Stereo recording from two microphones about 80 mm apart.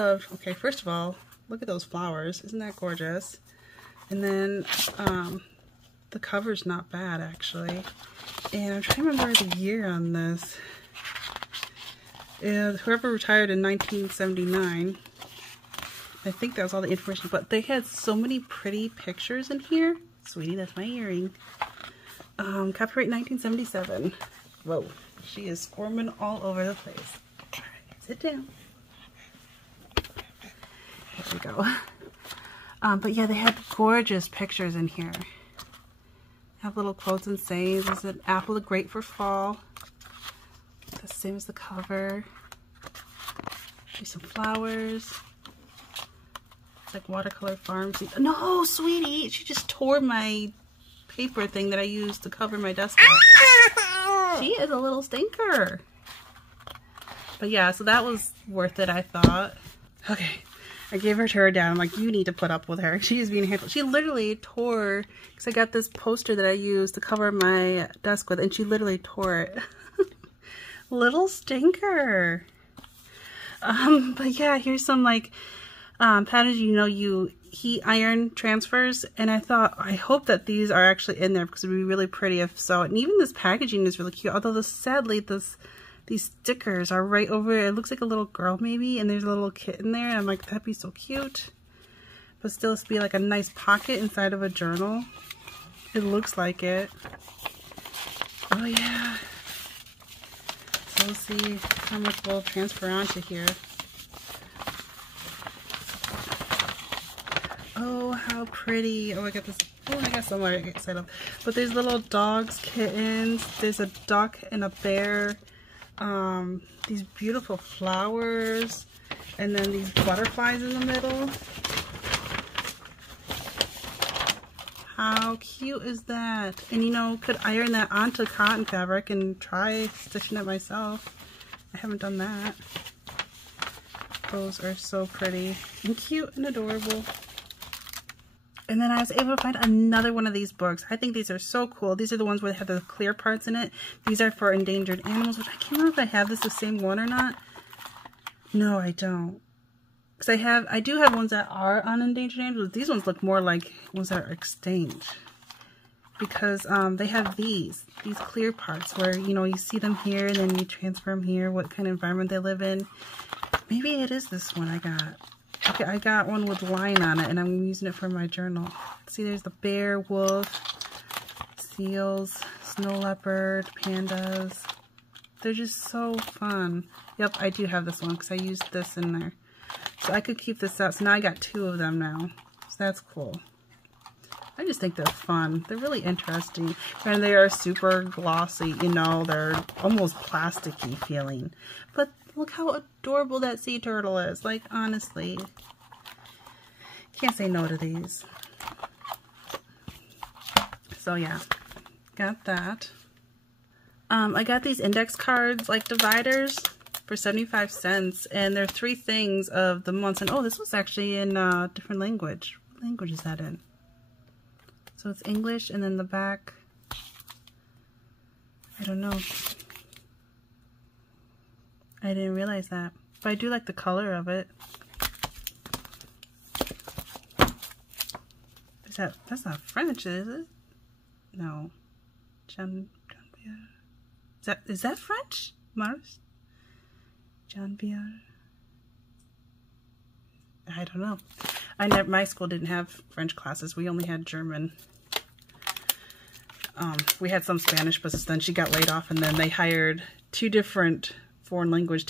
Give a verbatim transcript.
Okay, first of all, look at those flowers. Isn't that gorgeous? And then um, the cover's not bad, actually. And I'm trying to remember the year on this. Uh, whoever retired in nineteen seventy-nine. I think that was all the information. But they had so many pretty pictures in here. Sweetie, that's my earring. Um, copyright nineteen seventy-seven. Whoa, she is squirming all over the place. All right, sit down. There we go. Um, but yeah, they had gorgeous pictures in here. Have little quotes and sayings. Is an apple great for fall? The same as the cover. There's some flowers. It's like watercolor farm seeds. No, sweetie, she just tore my paper thing that I used to cover my desktop. She is a little stinker. But yeah, so that was worth it, I thought. Okay, I gave her to her dad. I'm like, you need to put up with her. She is being handled. She literally tore, because I got this poster that I used to cover my desk with, and she literally tore it. Little stinker. Um, but yeah, here's some like um, patterns, you know, you heat iron transfers, and I thought, I hope that these are actually in there because it would be really pretty if so. And even this packaging is really cute, although this, sadly this these stickers are right over it. It looks like a little girl maybe, and there's a little kitten there, and I'm like, that'd be so cute. But still, it's be like a nice pocket inside of a journal. It looks like it. Oh yeah. So we'll see how much we'll transfer onto here. Oh, how pretty. Oh, I got this. Oh, I got somewhere to get excited up. But there's little dogs, kittens. There's a duck and a bear. Um, these beautiful flowers. And then these butterflies in the middle. How cute is that? And you know, could iron that onto cotton fabric and try stitching it myself. I haven't done that. Those are so pretty and cute and adorable. And then I was able to find another one of these books. I think these are so cool. These are the ones where they have the clear parts in it. These are for endangered animals, which I can't remember if I have this the same one or not. No, I don't. Because I have, I do have ones that are on endangered animals. These ones look more like ones that are extinct. Because um, they have these, these clear parts where, you know, you see them here and then you transfer them here, what kind of environment they live in. Maybe it is this one I got. Okay, I got one with line on it and I'm using it for my journal. See, there's the bear, wolf, seals, snow leopard, pandas. They're just so fun. Yep, I do have this one because I used this in there. So I could keep this out. So now I got two of them now. So that's cool. I just think they're fun. They're really interesting. And they are super glossy, you know. They're almost plasticky feeling. But look how adorable that sea turtle is. Like, honestly. Can't say no to these. So yeah. Got that. Um, I got these index cards, like dividers, for seventy-five cents, and there are three things of the months. And oh, this was actually in a different language. What language is that in? So it's English, and then the back, I don't know. I didn't realize that, but I do like the color of it. Is that, that's not French, is it? No. Jean, Jean is that, is that French? Mars? Jean-Pierre? I don't know. I never, my school didn't have French classes. We only had German. Um, we had some Spanish, but then she got laid off, and then they hired two different foreign language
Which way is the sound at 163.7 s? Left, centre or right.
Centre.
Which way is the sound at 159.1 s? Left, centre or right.
Left.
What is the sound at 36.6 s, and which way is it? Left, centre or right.
Speech, centre.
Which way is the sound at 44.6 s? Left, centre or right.
Centre.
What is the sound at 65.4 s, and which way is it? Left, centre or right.
Speech, left.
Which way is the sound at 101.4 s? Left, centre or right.
Right.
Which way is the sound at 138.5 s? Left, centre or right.
Left.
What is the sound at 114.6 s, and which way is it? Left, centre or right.
Speech, centre.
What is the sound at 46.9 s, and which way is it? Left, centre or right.
Speech, centre.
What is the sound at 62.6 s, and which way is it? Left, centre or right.
Speech, right.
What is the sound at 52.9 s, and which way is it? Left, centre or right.
Speech, left.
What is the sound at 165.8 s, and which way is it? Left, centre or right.
Speech, centre.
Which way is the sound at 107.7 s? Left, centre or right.
Left.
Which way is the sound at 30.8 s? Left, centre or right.
Centre.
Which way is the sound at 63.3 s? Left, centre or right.
Right.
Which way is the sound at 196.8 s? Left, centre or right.
Left.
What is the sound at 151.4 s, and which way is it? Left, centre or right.
Speech, left.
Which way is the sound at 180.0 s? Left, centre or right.
Left.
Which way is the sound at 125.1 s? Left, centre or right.
Centre.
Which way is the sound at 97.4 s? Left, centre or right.
Right.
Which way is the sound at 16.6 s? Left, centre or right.
Centre.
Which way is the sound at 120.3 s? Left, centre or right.
Left.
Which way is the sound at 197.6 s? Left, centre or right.
Centre.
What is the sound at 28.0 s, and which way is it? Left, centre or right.
Speech, left.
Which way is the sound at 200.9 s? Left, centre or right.
Centre.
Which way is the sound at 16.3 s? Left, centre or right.
Centre.